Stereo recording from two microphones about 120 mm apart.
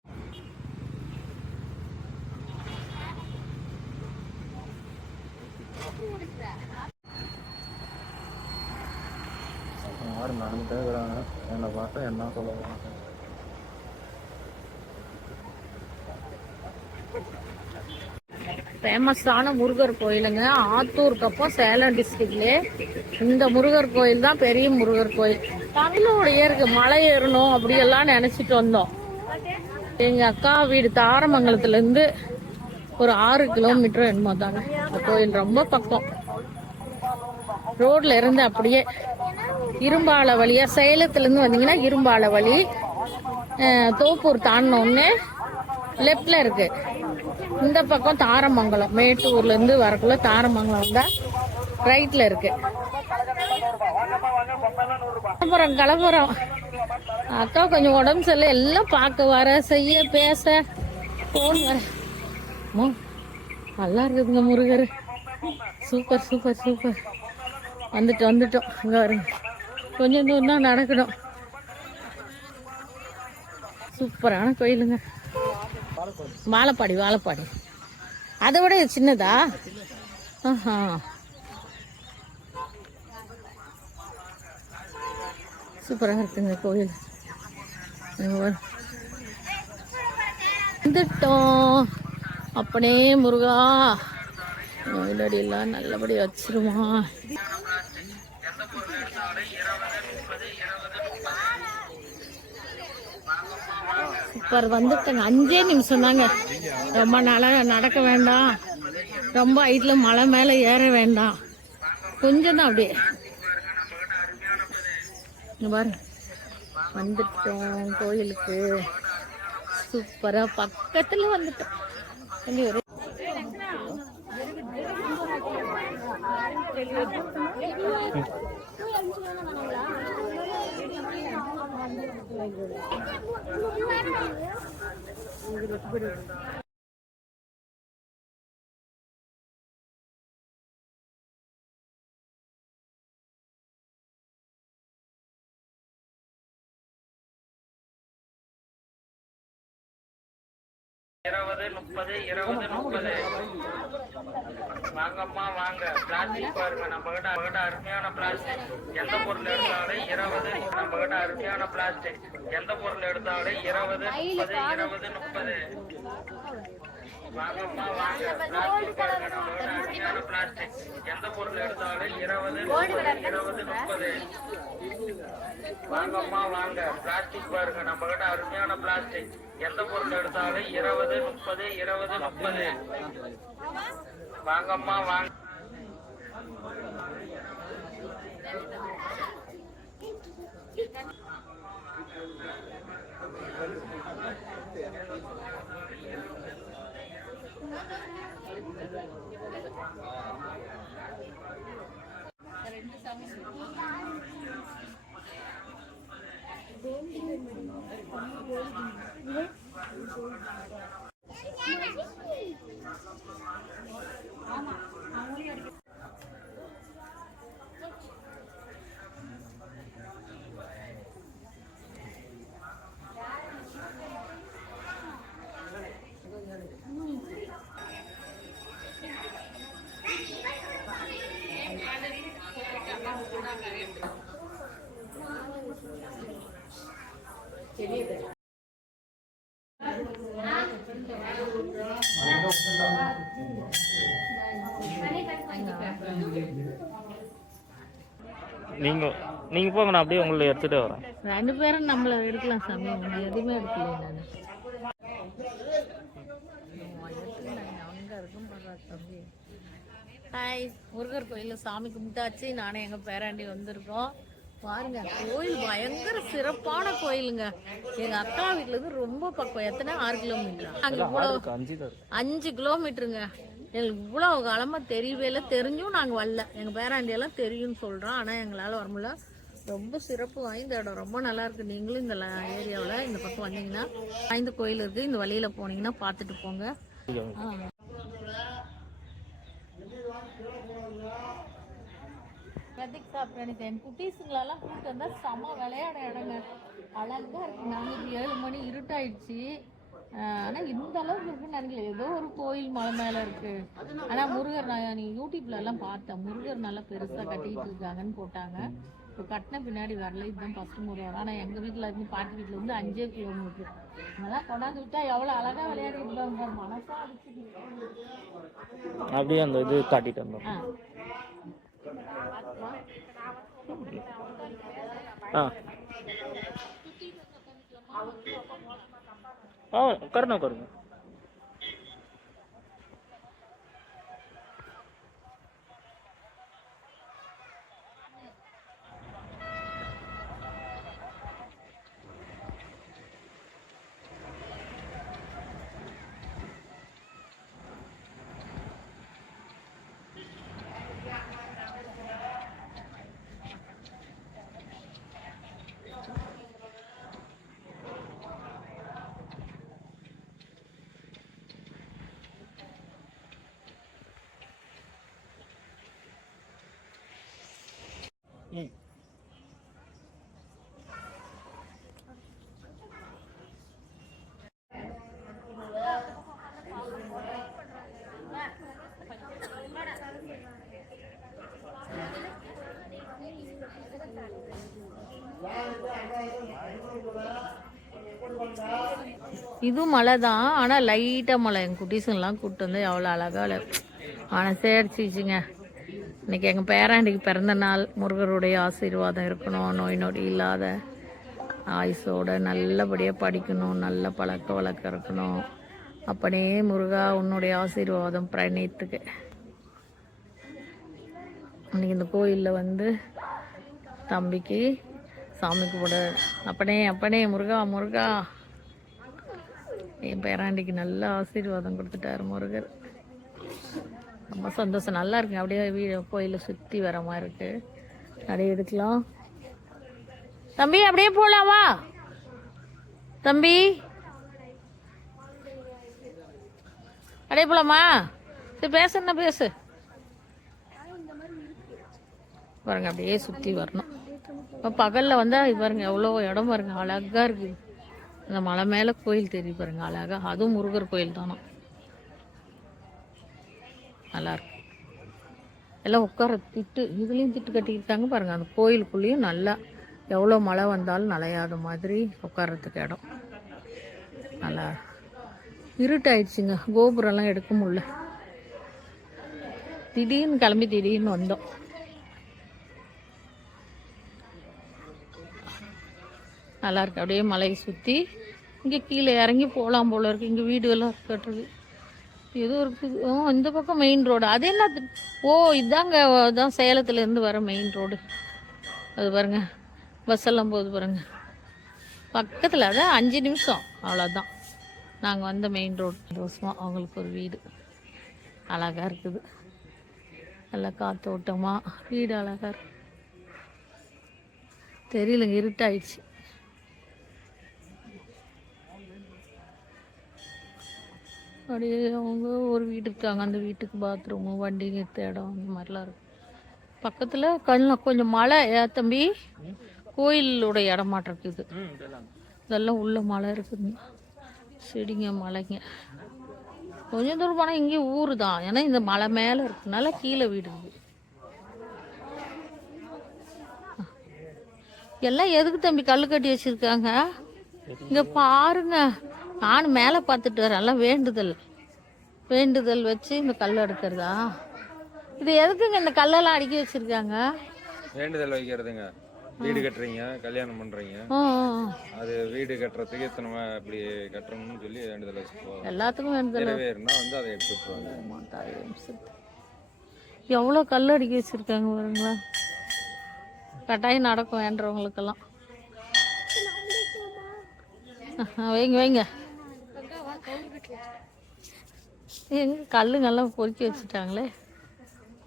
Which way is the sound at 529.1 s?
10° left (ahead or behind).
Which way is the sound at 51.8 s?
25° right (ahead or behind).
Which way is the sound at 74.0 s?
15° right (ahead or behind).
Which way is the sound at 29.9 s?
35° right (ahead or behind).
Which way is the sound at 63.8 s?
40° right (ahead or behind).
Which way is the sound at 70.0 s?
55° right (ahead or behind).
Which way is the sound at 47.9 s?
30° right (ahead or behind).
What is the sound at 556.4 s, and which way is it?
A woman's voice, centre (ahead or behind).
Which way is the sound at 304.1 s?
40° right (ahead or behind).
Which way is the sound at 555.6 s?
15° right (ahead or behind).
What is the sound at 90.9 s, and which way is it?
Speech, 35° right (ahead or behind).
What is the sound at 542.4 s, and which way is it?
A woman's voice, centre (ahead or behind).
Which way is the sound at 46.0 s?
30° right (ahead or behind).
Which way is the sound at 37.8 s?
35° right (ahead or behind).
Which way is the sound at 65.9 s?
40° right (ahead or behind).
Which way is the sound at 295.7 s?
30° right (ahead or behind).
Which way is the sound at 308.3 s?
40° right (ahead or behind).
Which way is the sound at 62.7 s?
15° left (ahead or behind).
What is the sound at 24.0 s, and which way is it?
A woman's voice, 30° right (ahead or behind).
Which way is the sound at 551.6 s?
5° left (ahead or behind).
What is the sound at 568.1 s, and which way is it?
A woman's voice, 10° right (ahead or behind).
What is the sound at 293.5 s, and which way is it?
A woman's voice, 40° right (ahead or behind).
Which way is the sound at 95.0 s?
30° right (ahead or behind).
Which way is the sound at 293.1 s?
20° right (ahead or behind).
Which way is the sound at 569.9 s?
Centre (ahead or behind).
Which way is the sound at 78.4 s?
30° right (ahead or behind).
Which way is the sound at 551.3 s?
15° right (ahead or behind).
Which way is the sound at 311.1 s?
35° right (ahead or behind).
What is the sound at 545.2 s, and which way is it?
A woman's voice, 15° right (ahead or behind).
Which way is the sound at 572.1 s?
Centre (ahead or behind).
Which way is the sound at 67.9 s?
35° right (ahead or behind).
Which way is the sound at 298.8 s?
30° right (ahead or behind).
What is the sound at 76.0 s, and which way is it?
Speech, 35° right (ahead or behind).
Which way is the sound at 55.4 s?
20° right (ahead or behind).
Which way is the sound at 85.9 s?
25° right (ahead or behind).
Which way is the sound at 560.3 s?
20° right (ahead or behind).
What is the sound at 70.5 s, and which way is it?
A woman's voice, 40° right (ahead or behind).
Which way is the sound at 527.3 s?
10° right (ahead or behind).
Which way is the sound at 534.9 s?
Centre (ahead or behind).